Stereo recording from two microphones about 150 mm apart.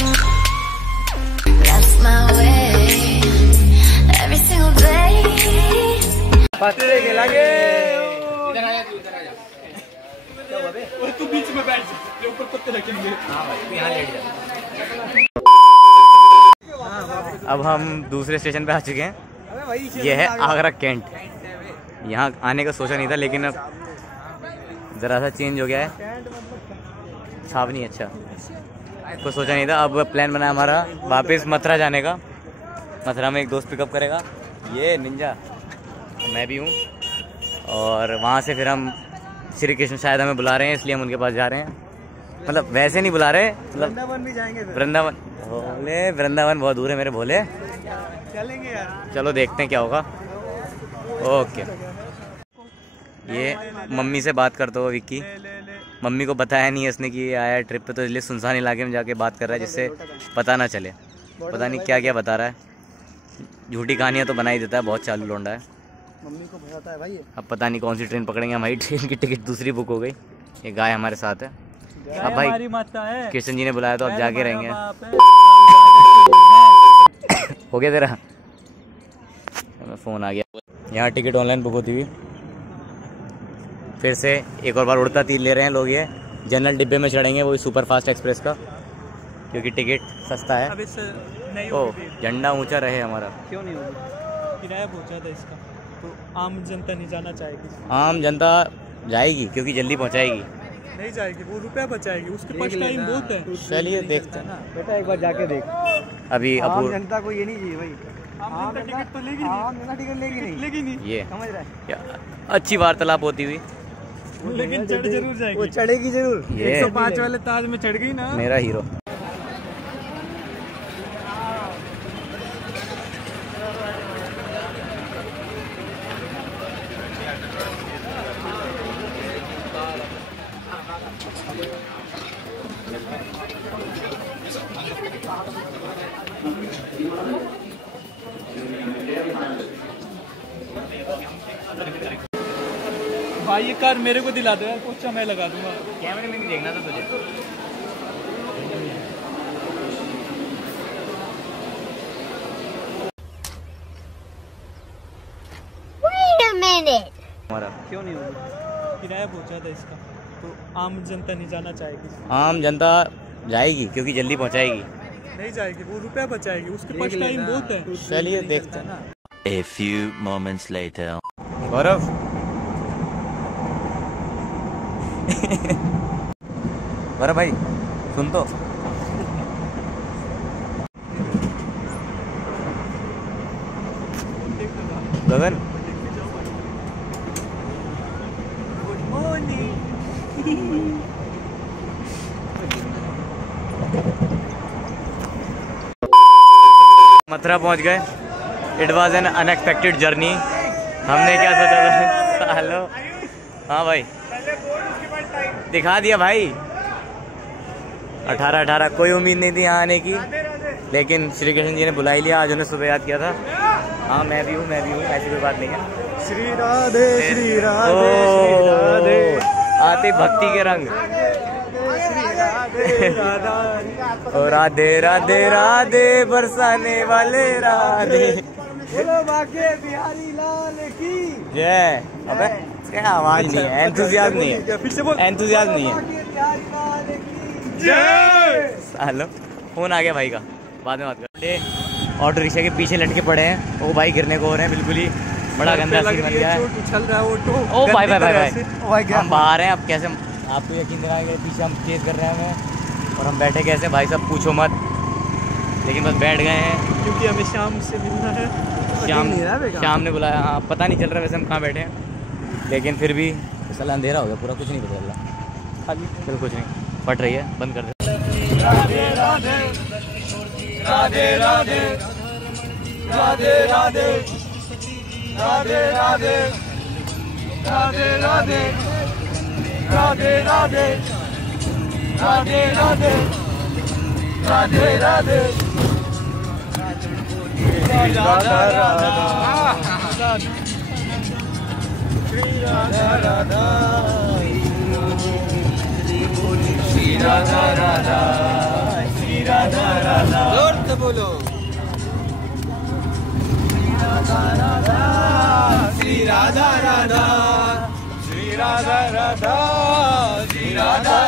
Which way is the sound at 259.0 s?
15° left (ahead or behind).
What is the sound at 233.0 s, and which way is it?
Mantra, 15° left (ahead or behind).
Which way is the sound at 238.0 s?
60° left (ahead or behind).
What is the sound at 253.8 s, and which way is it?
Speech, centre (ahead or behind).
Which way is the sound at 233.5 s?
25° left (ahead or behind).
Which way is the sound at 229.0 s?
20° left (ahead or behind).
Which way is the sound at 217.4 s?
20° left (ahead or behind).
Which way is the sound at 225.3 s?
30° left (ahead or behind).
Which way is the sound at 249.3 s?
5° right (ahead or behind).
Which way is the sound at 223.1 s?
20° left (ahead or behind).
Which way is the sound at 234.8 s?
15° left (ahead or behind).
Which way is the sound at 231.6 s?
25° left (ahead or behind).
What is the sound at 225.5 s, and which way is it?
Mantra, 10° left (ahead or behind).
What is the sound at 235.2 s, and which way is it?
A man's voice, 30° left (ahead or behind).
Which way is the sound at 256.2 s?
Centre (ahead or behind).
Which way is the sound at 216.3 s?
20° left (ahead or behind).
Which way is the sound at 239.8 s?
Centre (ahead or behind).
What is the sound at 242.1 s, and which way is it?
Speech, 20° left (ahead or behind).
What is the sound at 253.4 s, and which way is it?
Speech, 15° left (ahead or behind).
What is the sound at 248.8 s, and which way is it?
Speech, 10° left (ahead or behind).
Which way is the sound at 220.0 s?
10° left (ahead or behind).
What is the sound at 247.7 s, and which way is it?
Speech, centre (ahead or behind).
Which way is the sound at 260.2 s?
Centre (ahead or behind).